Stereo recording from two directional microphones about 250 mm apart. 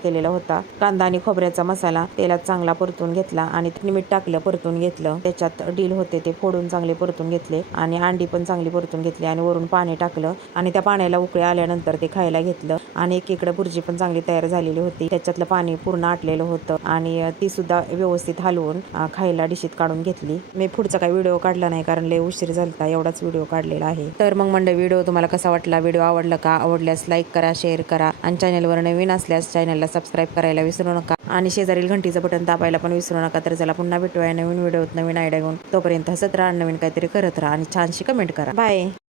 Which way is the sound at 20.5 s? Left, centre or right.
Right.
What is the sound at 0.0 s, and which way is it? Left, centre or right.
Speech, right.